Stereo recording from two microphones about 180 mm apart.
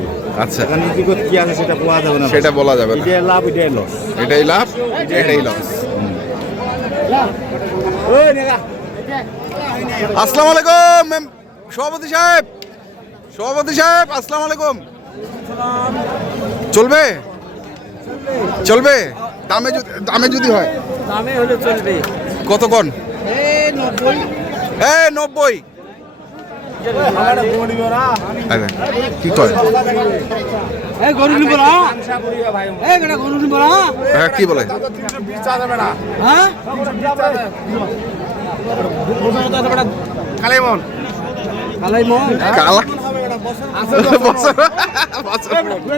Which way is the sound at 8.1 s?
55° left (ahead or behind).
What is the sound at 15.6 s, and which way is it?
Speech, 35° right (ahead or behind).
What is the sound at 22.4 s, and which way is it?
A man's voice, centre (ahead or behind).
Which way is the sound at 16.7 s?
Centre (ahead or behind).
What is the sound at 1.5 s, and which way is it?
A man's voice, 40° left (ahead or behind).